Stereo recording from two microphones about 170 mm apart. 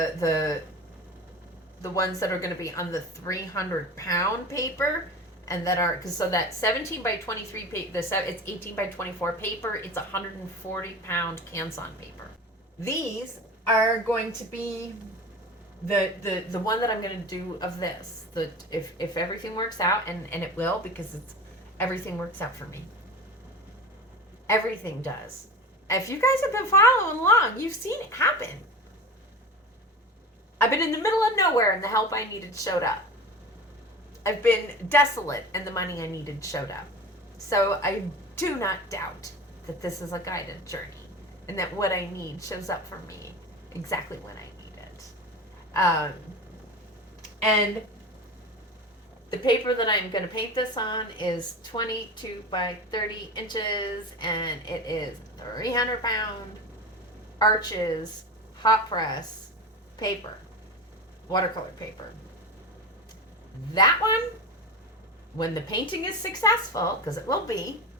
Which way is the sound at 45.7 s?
15° left (ahead or behind).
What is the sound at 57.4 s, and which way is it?
A woman's voice, 25° left (ahead or behind).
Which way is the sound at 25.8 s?
15° left (ahead or behind).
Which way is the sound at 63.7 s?
25° left (ahead or behind).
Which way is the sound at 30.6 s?
20° left (ahead or behind).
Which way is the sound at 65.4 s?
25° left (ahead or behind).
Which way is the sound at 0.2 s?
20° left (ahead or behind).